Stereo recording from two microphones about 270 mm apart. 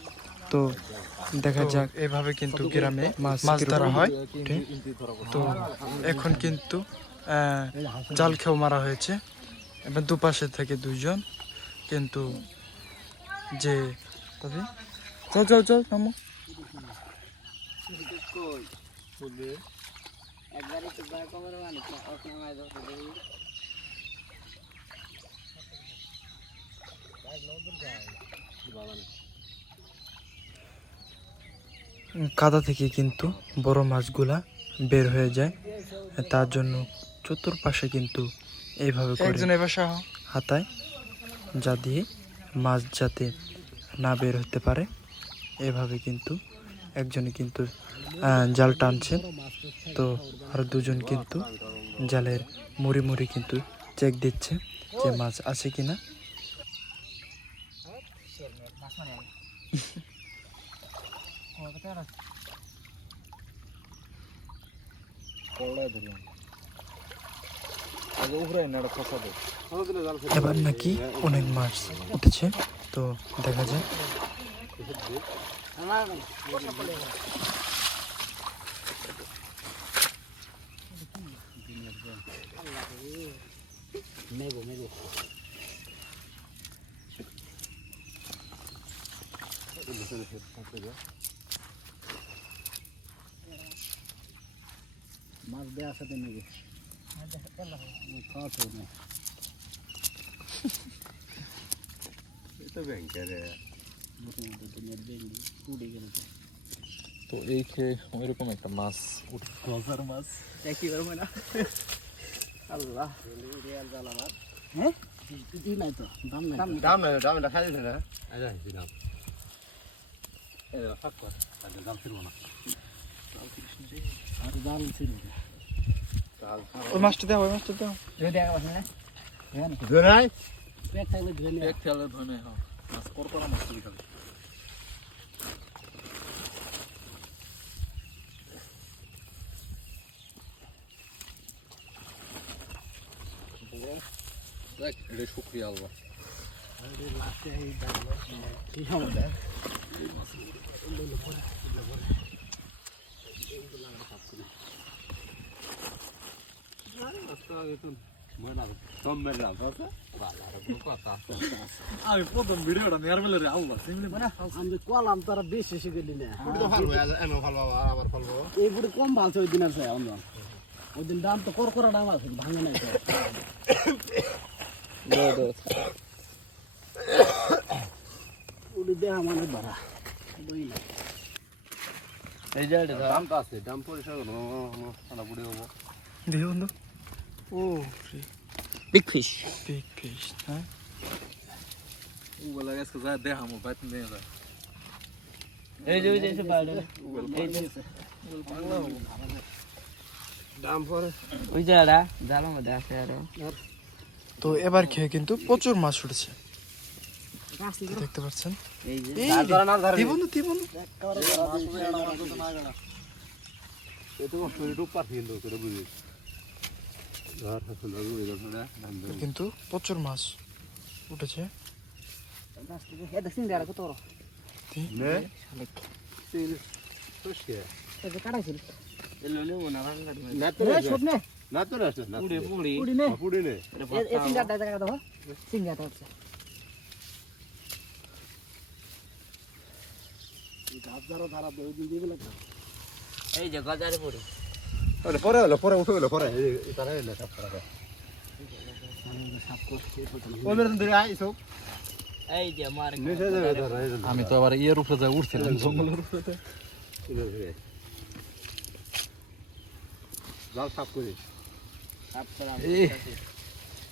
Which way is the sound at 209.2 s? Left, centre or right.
Centre.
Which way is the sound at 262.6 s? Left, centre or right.
Right.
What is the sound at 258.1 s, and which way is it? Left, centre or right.
Biting, right.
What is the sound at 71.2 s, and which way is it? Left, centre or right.
Speech, centre.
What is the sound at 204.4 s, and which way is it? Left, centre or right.
Speech, centre.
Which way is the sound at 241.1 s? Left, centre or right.
Right.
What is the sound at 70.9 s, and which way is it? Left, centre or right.
Speech, centre.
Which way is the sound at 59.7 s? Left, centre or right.
Left.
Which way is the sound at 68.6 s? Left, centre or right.
Right.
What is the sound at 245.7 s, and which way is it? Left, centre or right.
Speech, centre.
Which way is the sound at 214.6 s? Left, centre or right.
Right.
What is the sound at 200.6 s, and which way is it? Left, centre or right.
Speech, right.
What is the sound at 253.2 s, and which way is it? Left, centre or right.
Speech, centre.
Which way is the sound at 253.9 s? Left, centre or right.
Right.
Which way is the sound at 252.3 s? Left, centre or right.
Centre.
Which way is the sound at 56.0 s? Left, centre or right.
Right.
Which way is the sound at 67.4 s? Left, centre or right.
Centre.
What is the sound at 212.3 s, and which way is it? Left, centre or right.
Speech, right.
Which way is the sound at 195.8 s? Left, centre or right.
Right.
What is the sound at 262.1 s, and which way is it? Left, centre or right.
Speech, right.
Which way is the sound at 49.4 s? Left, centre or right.
Right.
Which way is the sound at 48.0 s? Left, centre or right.
Centre.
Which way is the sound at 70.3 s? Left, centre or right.
Centre.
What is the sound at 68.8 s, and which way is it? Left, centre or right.
Speech, centre.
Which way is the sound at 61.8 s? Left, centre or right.
Centre.